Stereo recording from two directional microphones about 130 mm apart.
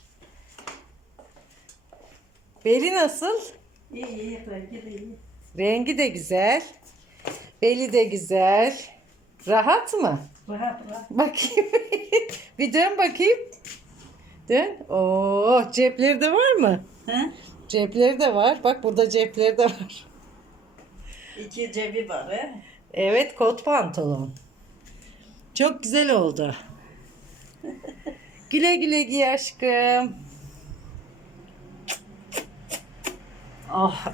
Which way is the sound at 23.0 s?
15° right (ahead or behind).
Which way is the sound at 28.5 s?
30° right (ahead or behind).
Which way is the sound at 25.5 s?
65° right (ahead or behind).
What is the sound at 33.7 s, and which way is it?
Speech, 40° right (ahead or behind).